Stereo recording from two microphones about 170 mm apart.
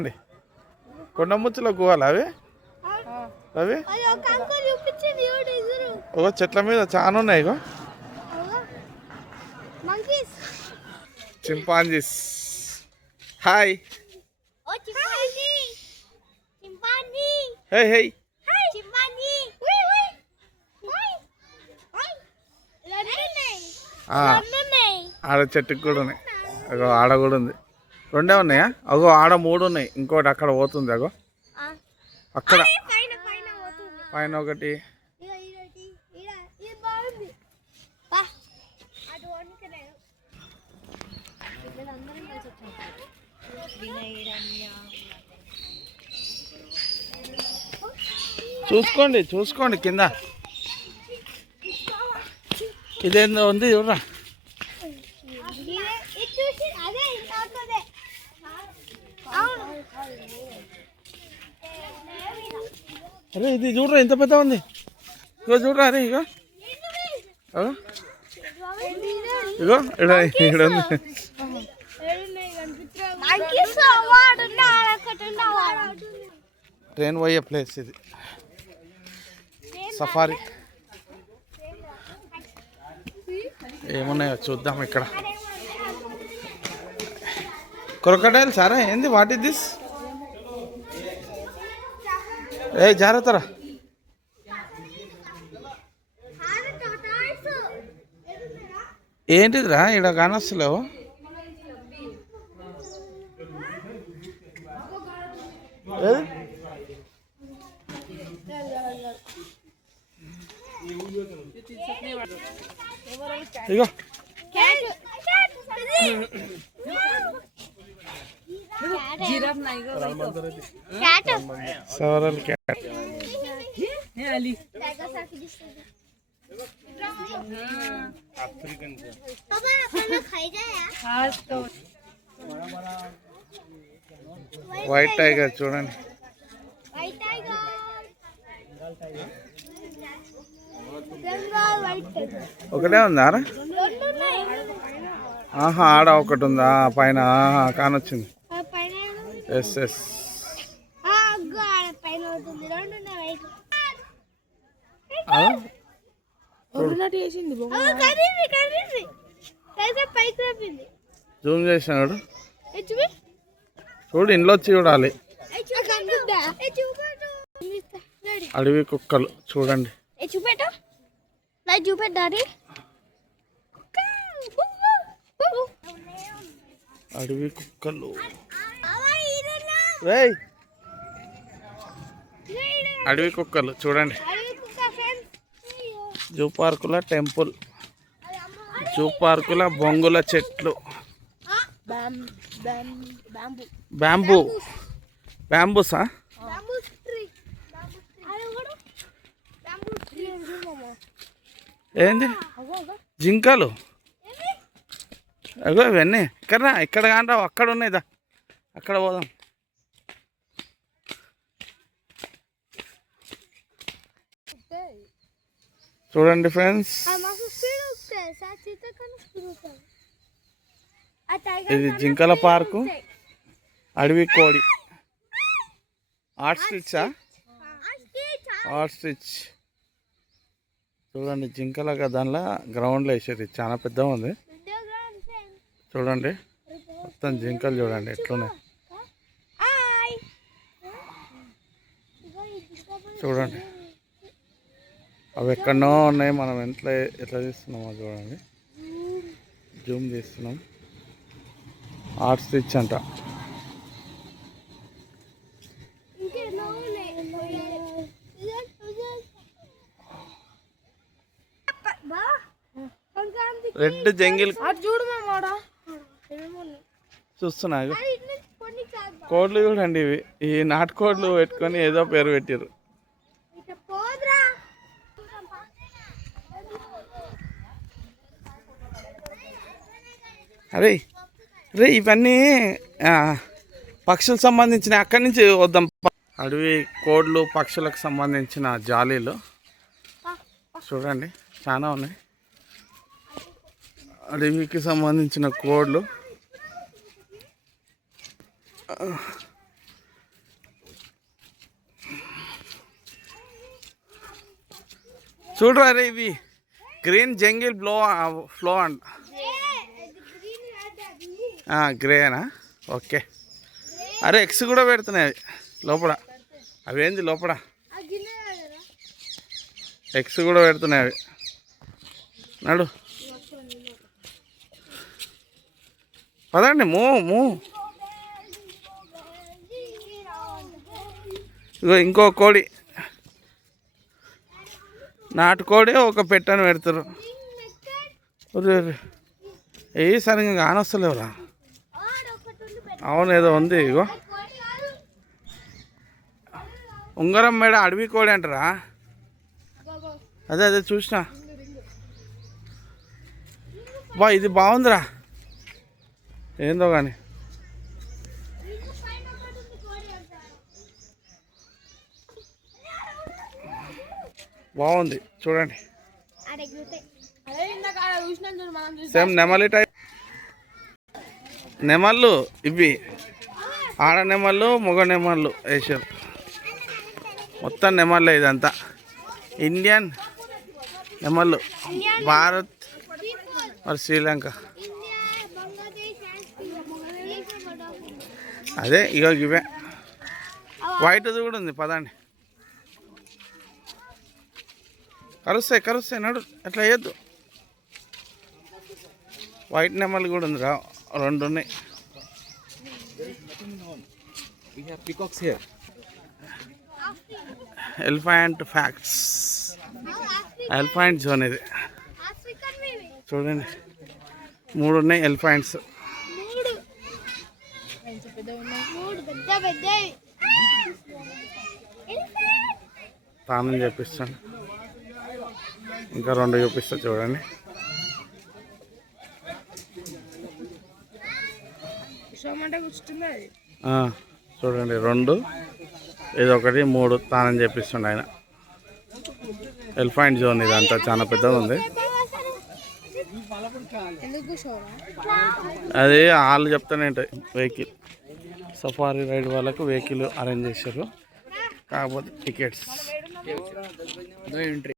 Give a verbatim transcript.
కొండముచ్చులో కూవాలి అవి అవి ఓ చెట్ల మీద చాలా ఉన్నాయి ఇగో చింపాంజీస్. హాయ్ హే హే ఆడ చెట్టుకు కూడా ఉన్నాయి. అగో ఆడ కూడా ఉంది. రెండే ఉన్నాయా? అగో ఆడ మూడు ఉన్నాయి. ఇంకోటి అక్కడ పోతుంది. అగో అక్కడ పైన ఒకటి. చూసుకోండి చూసుకోండి కింద ఇదేందో ఉంది చూడరా. అరే ఇది చూడరా ఎంత పెద్ద ఉంది. ఇగో చూడరా. అరే ఇగో ఇగో ఇక్కడ ఇక్కడ ఉంది. ట్రైన్ పోయే ప్లేస్ ఇది. సఫారీ ఏమున్నాయో చూద్దాం ఇక్కడ. క్రొకడైల్ సారా ఏంది? What is this? ఏ జాగ్రత్తరా. ఏంటిదిరా ఇక్కడ కానొస్తలేవు? ఇగో సవరల్ క్యాట్. వైట్ టైగర్ చూడండి. ఒకటే ఉందా? ఆహా ఆడ ఒకటి ఉందా పైన కానొచ్చింది. ఎస్ ఎస్ జూమ్ చేసినాడు చూడు. ఇంట్లో వచ్చి చూడాలి. అడవి కుక్కలు చూడండి. అడవి కుక్కలు అడవి కుక్కలు చూడండి. జూ పార్కుల టెంపుల్, జూ పార్కుల బొంగుల చెట్లు, బ్యాంబూ బ్యాంబూసా? ఏంది? జింకలు. అగో ఇవన్నీ ఇక్కడ ఇక్కడ కానీ రావు. అక్కడ ఉన్నాయిదా, అక్కడ పోదాం. చూడండి ఫ్రెండ్స్, ఇది జింకల పార్కు. అడవి కోడి. ఆర్ట్ స్టిచ్చా? Art stitch. చూడండి జింకలాగా దానిలో గ్రౌండ్లో వేసేది చాలా పెద్దగా ఉంది చూడండి. మొత్తం జింకలు చూడండి ఎట్లున్నాయి చూడండి. అవి ఎక్కడో ఉన్నాయి, మనం ఎట్లా ఎట్లా తీస్తున్నామో చూడండి. జూమ్ తీస్తున్నాం. ఆర్ట్ స్టిచ్ అంట. రెడ్ జంగిల్ చూస్తున్నా. కోడ్లు చూడండి, ఇవి ఈ నాటుకోడ్లు పెట్టుకొని ఏదో పేరు పెట్టారు. అరే రే ఇవన్నీ పక్షులకు సంబంధించిన, అక్కడి నుంచి వద్దాం. అడవి కోడ్లు పక్షులకు సంబంధించిన జాలీలు చూడండి చాలా ఉన్నాయి. అడవికి సంబంధించిన కోడ్లు చూడరా రే, ఇవి గ్రీన్ జంగిల్ బ్లో ఫ్లో అంట. గ్రేనా? ఓకే. అరే ఎగ్స్ కూడా పెడుతున్నాయి లోపల. అవేంది లోపల ఎగ్స్ కూడా పెడుతున్నాయి అవి. నడు పదండి. మూ మూ ఇగో ఇంకో కోడి, నాటుకోడి ఒక పెట్టని పెడతారు. ఏ సరిగ్గా కానొస్తలేవురా. అవును ఏదో ఉంది. ఇగో ఉంగరం మేడ అడవి కోడి అంటారా? అదే అదే చూసిన. బా ఇది బాగుందిరా, ఏందో కానీ. బాగుంది చూడండి. సేమ్ నెమలి టైప్. నెమళ్ళు ఇవి ఆడ నెమళ్ళు మగ నెమళ్ళు వేసారు. మొత్తం నెమళ్ళే ఇదంతా. ఇండియన్ నెమళ్ళు. భారత్ మరి శ్రీలంక. అదే ఇగో ఇవే. వైట్ది కూడా ఉంది. పదండి. కరుస్తాయి కరుస్తాయి. నడు అట్లా వేయద్దు. వైట్ నెమలి కూడా ఉంది రా, రెండు ఉన్నాయి. Elephant facts. ఎలిఫెంట్ జోన్ ఇది చూడండి. మూడు ఉన్నాయి ఎలిఫెంట్స్. తాను చూపిస్తాను. ఇంకా రెండు చూపిస్తా చూడండి. చూడండి రెండు, ఇదొకటి, మూడు తానని చెప్పిస్తుండే ఆయన. ఎలిఫెంట్ జోన్ ఇదంతా చాలా పెద్దగా ఉంది. అది వాళ్ళు చెప్తానే ఉంటాయి. వెహికల్ సఫారీ రైడ్ వాళ్ళకు వెహికల్ అరేంజ్ చేశారు, కాకపోతే టికెట్స్.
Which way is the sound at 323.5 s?
55° right (ahead or behind).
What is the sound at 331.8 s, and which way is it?
Speech, 15° left (ahead or behind).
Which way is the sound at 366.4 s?
50° right (ahead or behind).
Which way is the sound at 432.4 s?
65° left (ahead or behind).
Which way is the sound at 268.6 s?
20° right (ahead or behind).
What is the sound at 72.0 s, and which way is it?
Speech, 35° right (ahead or behind).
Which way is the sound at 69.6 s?
Centre (ahead or behind).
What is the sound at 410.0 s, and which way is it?
Children playing, 50° left (ahead or behind).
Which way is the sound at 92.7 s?
25° left (ahead or behind).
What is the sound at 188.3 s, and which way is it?
Children playing, 30° right (ahead or behind).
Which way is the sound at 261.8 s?
75° right (ahead or behind).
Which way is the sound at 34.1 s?
5° left (ahead or behind).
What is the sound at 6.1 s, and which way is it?
Speech, centre (ahead or behind).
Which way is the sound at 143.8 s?
30° right (ahead or behind).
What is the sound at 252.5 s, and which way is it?
Speech, centre (ahead or behind).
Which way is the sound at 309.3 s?
40° right (ahead or behind).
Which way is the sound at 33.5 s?
55° right (ahead or behind).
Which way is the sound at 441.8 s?
45° left (ahead or behind).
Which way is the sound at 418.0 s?
60° left (ahead or behind).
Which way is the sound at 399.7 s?
5° left (ahead or behind).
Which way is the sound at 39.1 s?
55° right (ahead or behind).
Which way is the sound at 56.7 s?
30° right (ahead or behind).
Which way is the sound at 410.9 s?
10° left (ahead or behind).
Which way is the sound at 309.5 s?
50° right (ahead or behind).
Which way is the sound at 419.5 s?
40° left (ahead or behind).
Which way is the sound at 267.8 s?
20° right (ahead or behind).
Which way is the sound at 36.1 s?
45° right (ahead or behind).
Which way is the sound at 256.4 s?
50° left (ahead or behind).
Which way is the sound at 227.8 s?
80° left.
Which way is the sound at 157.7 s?
35° left (ahead or behind).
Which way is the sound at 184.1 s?
45° left (ahead or behind).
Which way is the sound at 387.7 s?
40° right (ahead or behind).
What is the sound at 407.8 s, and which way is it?
Speech, 10° left (ahead or behind).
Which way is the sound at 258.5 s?
30° right (ahead or behind).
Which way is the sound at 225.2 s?
80° left.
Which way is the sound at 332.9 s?
Centre (ahead or behind).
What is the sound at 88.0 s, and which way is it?
A woman's voice, 40° left (ahead or behind).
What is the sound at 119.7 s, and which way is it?
Speech, 50° right (ahead or behind).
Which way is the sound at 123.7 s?
60° right (ahead or behind).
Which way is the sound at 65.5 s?
5° left (ahead or behind).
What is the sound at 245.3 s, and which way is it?
Speech, 5° left (ahead or behind).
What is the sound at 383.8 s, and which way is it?
Speech, 20° left (ahead or behind).